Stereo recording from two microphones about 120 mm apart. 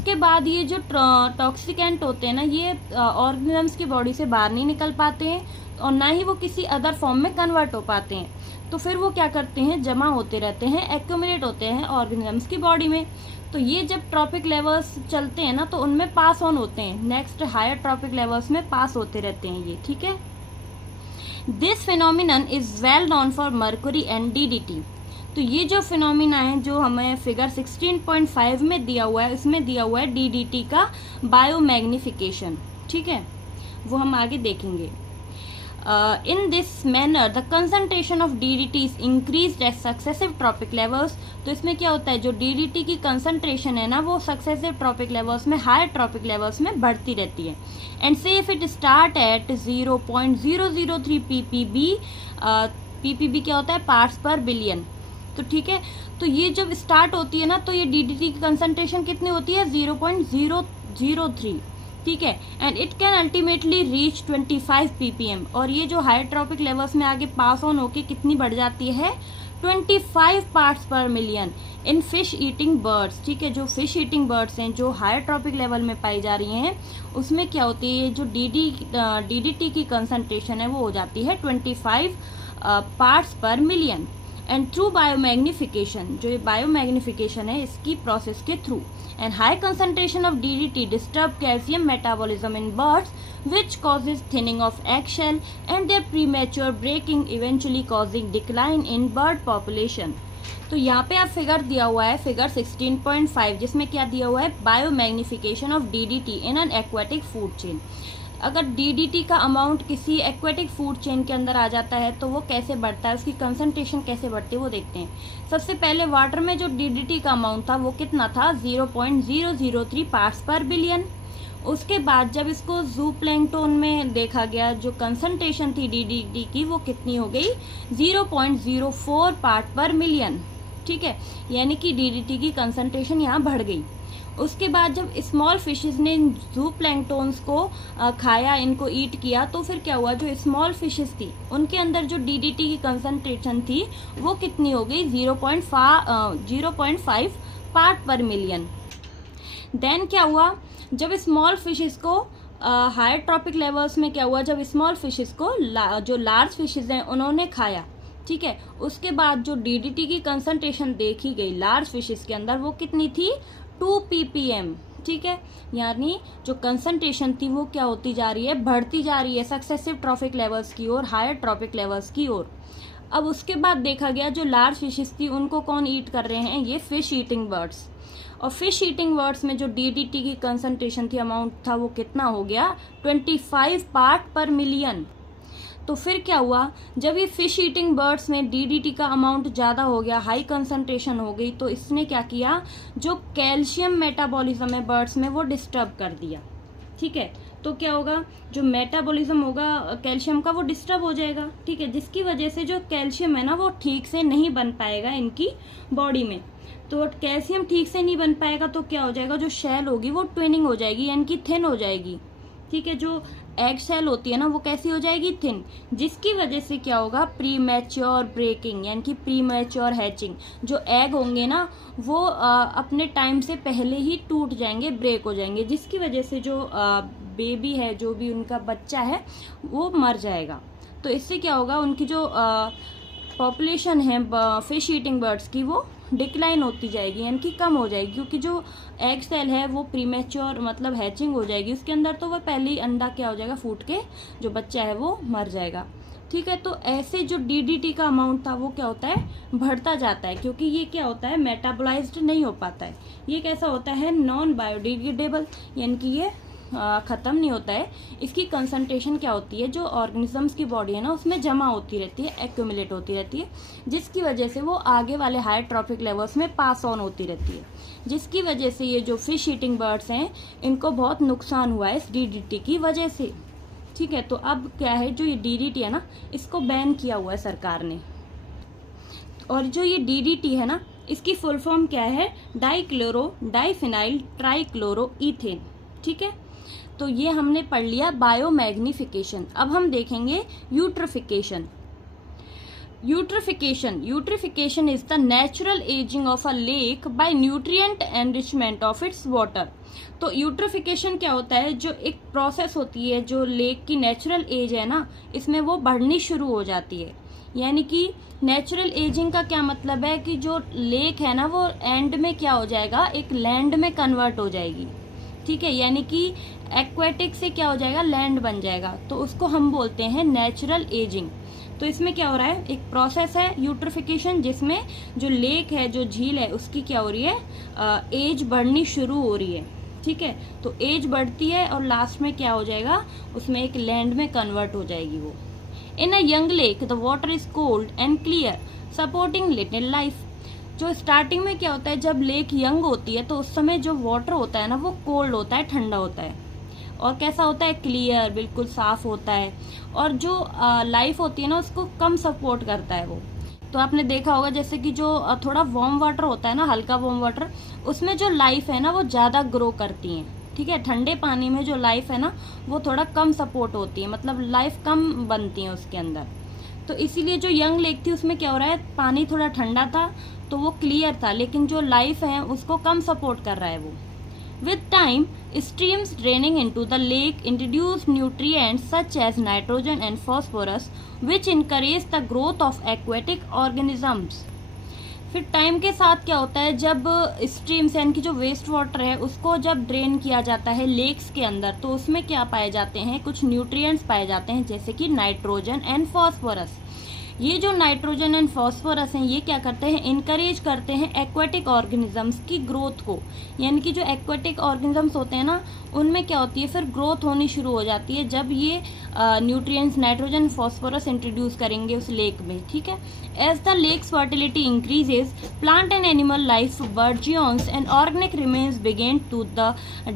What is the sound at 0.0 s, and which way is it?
A woman's voice, 40° left (ahead or behind).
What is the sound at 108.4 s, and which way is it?
A woman's voice, 40° left (ahead or behind).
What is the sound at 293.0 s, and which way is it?
A woman's voice, 45° left (ahead or behind).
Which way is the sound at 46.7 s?
40° left (ahead or behind).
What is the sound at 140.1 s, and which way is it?
A woman's voice, 35° left (ahead or behind).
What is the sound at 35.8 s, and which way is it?
A woman's voice, 40° left (ahead or behind).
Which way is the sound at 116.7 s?
35° left (ahead or behind).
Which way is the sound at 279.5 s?
40° left (ahead or behind).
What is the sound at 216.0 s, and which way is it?
A woman's voice, 55° left (ahead or behind).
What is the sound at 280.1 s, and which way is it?
A woman's voice, 35° left (ahead or behind).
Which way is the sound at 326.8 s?
40° left (ahead or behind).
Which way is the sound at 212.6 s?
60° left (ahead or behind).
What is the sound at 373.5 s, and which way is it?
A woman's voice, 35° left (ahead or behind).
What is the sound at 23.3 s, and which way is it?
A woman's voice, 40° left (ahead or behind).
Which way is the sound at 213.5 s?
40° left (ahead or behind).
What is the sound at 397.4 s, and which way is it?
A woman's voice, 45° left (ahead or behind).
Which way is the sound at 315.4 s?
40° left (ahead or behind).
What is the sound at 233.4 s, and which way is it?
A woman's voice, 35° left (ahead or behind).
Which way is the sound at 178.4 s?
45° left (ahead or behind).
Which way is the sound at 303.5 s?
40° left (ahead or behind).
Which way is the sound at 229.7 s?
45° left (ahead or behind).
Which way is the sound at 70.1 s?
35° left (ahead or behind).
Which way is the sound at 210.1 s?
40° left (ahead or behind).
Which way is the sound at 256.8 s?
35° left (ahead or behind).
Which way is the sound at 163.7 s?
35° left (ahead or behind).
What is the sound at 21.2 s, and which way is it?
A woman's voice, 40° left (ahead or behind).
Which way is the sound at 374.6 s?
45° left (ahead or behind).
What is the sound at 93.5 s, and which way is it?
A woman's voice, 35° left (ahead or behind).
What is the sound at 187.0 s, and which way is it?
A woman's voice, 40° left (ahead or behind).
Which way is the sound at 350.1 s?
50° left (ahead or behind).